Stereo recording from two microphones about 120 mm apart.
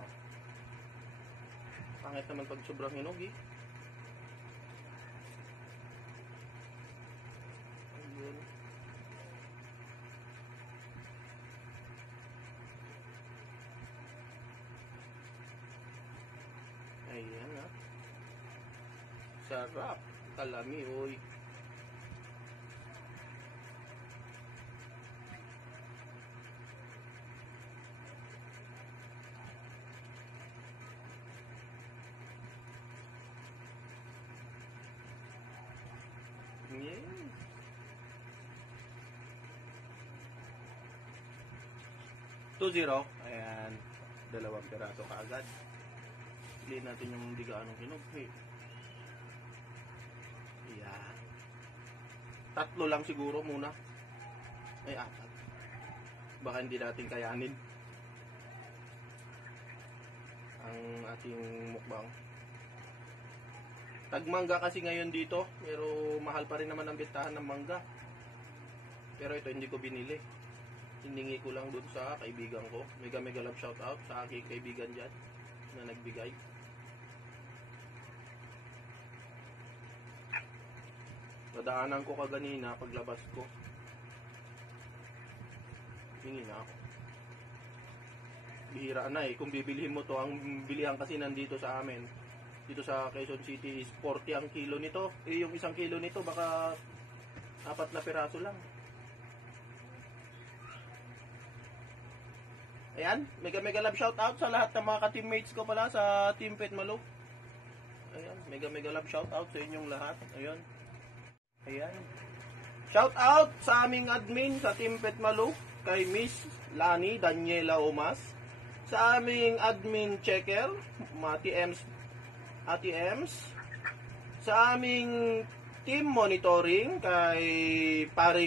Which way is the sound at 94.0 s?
5° right (ahead or behind).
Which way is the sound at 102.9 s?
15° right (ahead or behind).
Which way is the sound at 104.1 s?
15° right (ahead or behind).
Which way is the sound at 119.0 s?
10° right (ahead or behind).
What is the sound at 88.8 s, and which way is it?
A man's voice, 10° right (ahead or behind).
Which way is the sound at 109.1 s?
20° right (ahead or behind).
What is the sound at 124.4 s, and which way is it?
Speech, centre (ahead or behind).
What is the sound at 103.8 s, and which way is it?
A man's voice, centre (ahead or behind).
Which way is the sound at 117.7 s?
Centre (ahead or behind).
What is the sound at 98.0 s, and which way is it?
A man's voice, centre (ahead or behind).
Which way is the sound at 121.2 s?
5° right (ahead or behind).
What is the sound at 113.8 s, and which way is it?
A man's voice, 20° right (ahead or behind).